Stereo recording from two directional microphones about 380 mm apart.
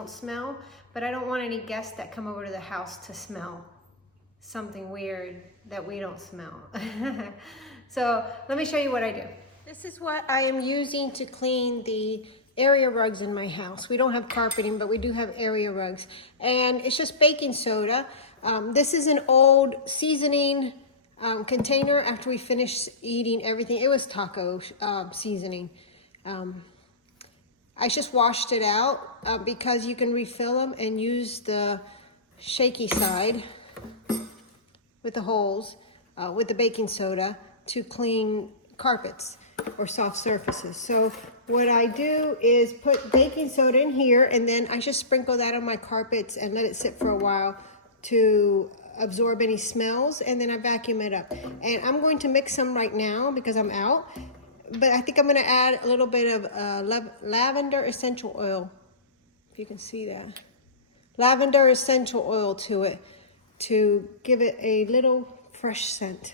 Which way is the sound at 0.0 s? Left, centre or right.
Centre.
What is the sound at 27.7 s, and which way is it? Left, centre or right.
A woman's voice, centre.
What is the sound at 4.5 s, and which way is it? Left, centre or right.
A woman's voice, centre.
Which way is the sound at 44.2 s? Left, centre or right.
Centre.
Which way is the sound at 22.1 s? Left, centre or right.
Centre.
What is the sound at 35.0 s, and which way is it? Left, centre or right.
A woman's voice, centre.